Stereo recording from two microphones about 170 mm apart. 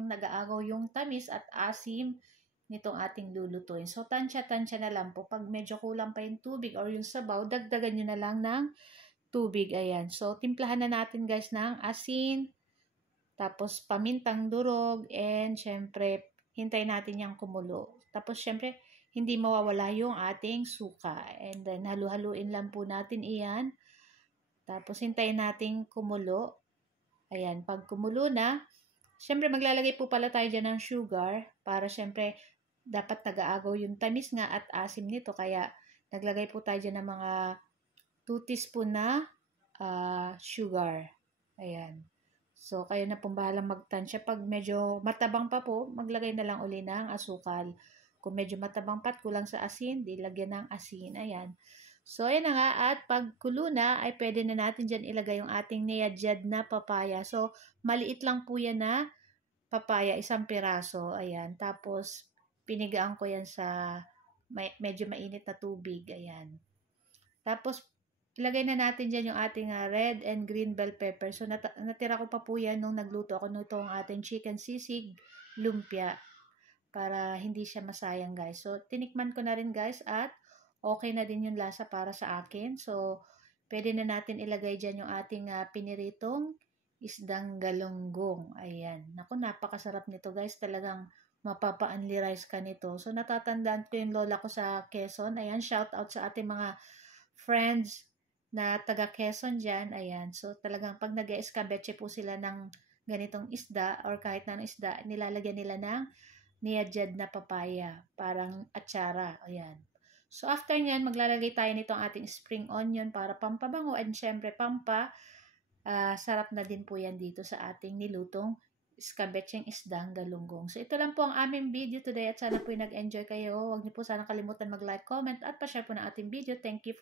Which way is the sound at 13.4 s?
35° right (ahead or behind).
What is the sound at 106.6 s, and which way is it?
A woman's voice, 45° right (ahead or behind).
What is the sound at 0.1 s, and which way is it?
A woman's voice, 45° right (ahead or behind).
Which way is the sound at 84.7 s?
45° right (ahead or behind).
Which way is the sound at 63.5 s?
45° right (ahead or behind).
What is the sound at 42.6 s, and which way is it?
Speech, 40° right (ahead or behind).